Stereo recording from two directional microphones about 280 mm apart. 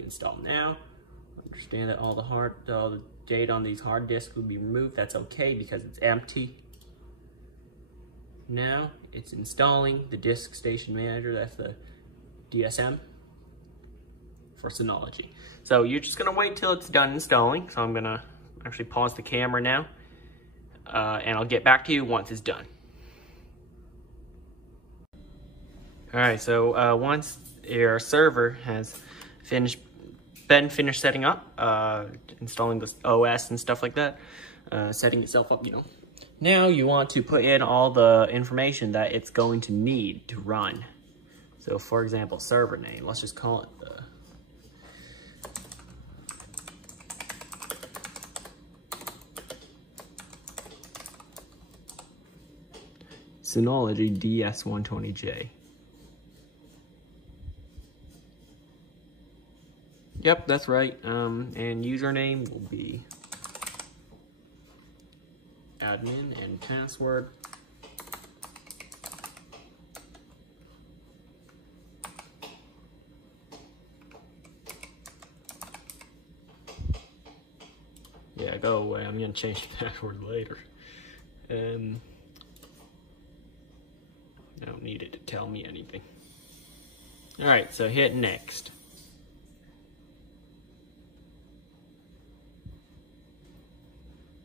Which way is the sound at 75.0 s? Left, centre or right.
Centre.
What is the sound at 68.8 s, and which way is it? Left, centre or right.
Typing, centre.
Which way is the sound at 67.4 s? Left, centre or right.
Centre.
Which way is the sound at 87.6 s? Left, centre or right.
Left.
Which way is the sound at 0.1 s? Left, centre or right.
Centre.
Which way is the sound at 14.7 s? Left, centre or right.
Centre.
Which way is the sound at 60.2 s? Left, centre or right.
Centre.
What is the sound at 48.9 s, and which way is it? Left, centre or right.
Typing, centre.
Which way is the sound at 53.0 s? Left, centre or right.
Centre.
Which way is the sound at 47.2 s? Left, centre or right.
Centre.